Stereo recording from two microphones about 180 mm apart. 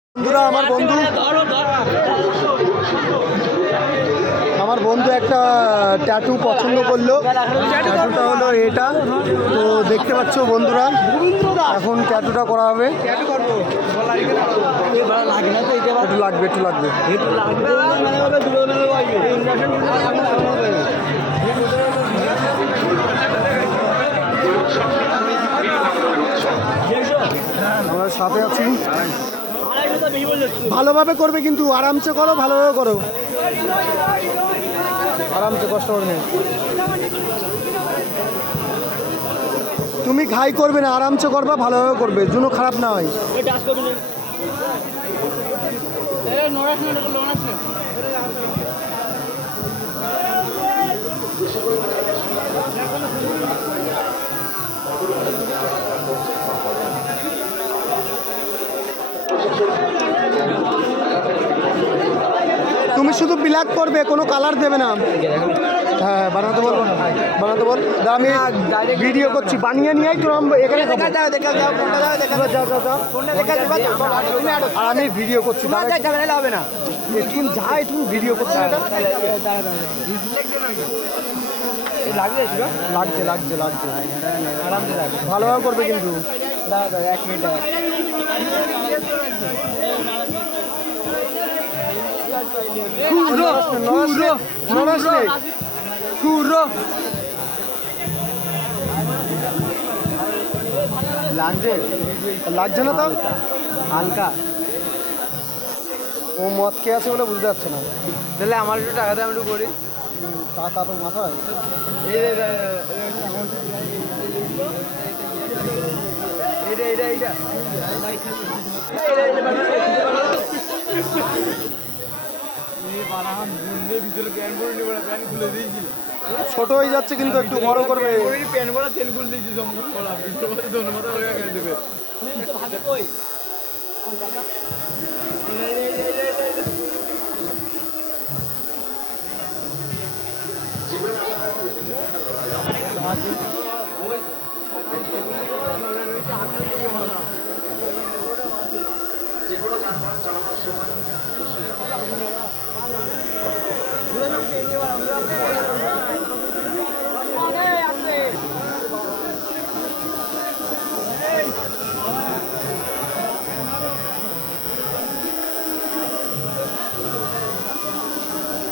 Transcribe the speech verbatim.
বন্ধুরা, আমার বন্ধু আমার বন্ধু একটা ট্যাটু পছন্দ করলো। ট্যাটুটা হলো এটা, তো দেখতে পাচ্ছ বন্ধুরা, এখন ট্যাটুটা করা হবে। একটু লাগবে একটু লাগবে আমরা সাথে আছি। ভালোভাবে করবে কিন্তু, আরামসে করো, ভালোভাবে করো, আরামসে, কষ্ট করবে। তুমি ঘাই করবে না, আরামসে করবা, ভালোভাবে করবে, যেন খারাপ না হয়। তুমি শুধু ব্ল্যাক করবে, কোনো কালার দেবে না। হ্যাঁ, বানাতে বল, বানাতে বল। আমি ভিডিও করছি, বানিয়ে নিয়ে তোর এখানে আর আমি ভিডিও করছি, হবে না একটু যাই, তুমি ভিডিও করছি। লাগছে লাগছে লাগছে লাগছে ভালোভাবে করবে কিন্তু। এক মিনিট লাগছে লাগছে না, তাও হালকা। ও মদ খেয়ে আছে বলে বুঝতে পারছে না। তাহলে আমার একটু টাকা দিয়ে আমি একটু করি। টাকা তো মাথায় এইটা এইটা এইটা ছোট হয়ে যাচ্ছে কিন্তু, একটু বড় করবে।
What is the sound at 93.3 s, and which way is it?
Speech, centre (ahead or behind).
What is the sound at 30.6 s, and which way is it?
Speech, 10° right (ahead or behind).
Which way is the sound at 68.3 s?
20° left (ahead or behind).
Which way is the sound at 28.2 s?
15° left (ahead or behind).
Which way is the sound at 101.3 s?
10° left (ahead or behind).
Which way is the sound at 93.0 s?
25° right (ahead or behind).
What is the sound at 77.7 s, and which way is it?
A man's voice, 5° left (ahead or behind).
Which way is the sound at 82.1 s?
15° left (ahead or behind).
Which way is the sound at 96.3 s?
10° left (ahead or behind).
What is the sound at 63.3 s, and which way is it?
A man's voice, 5° right (ahead or behind).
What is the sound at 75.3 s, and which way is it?
A man's voice, 10° left (ahead or behind).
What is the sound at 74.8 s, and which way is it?
A man's voice, centre (ahead or behind).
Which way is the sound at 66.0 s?
5° left (ahead or behind).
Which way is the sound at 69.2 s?
5° left (ahead or behind).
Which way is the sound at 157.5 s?
25° left (ahead or behind).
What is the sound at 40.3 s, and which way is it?
A man's voice, centre (ahead or behind).